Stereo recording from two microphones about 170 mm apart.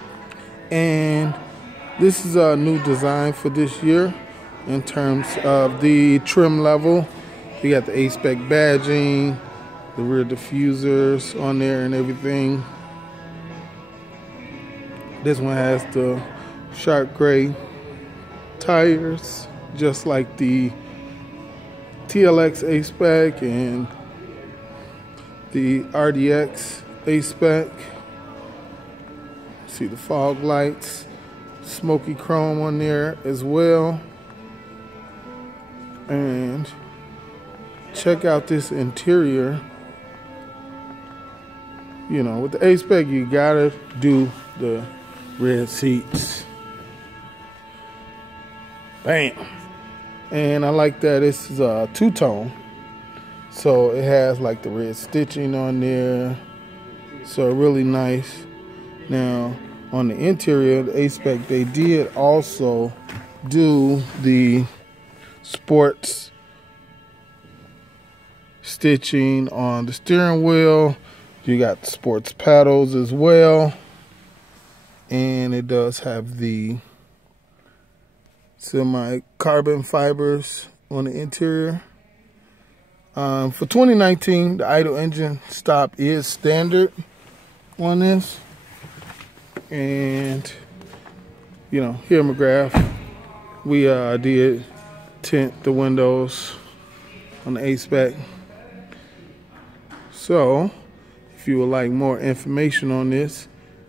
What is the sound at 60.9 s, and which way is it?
Speech, 15° right (ahead or behind).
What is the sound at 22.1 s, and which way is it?
Speech, 5° left (ahead or behind).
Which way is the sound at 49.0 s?
5° right (ahead or behind).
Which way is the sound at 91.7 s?
10° right (ahead or behind).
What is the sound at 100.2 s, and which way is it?
Speech, centre (ahead or behind).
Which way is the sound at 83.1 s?
10° right (ahead or behind).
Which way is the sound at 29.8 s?
Centre (ahead or behind).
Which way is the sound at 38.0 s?
Centre (ahead or behind).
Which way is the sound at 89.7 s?
Centre (ahead or behind).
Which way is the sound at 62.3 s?
25° right (ahead or behind).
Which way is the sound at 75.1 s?
10° right (ahead or behind).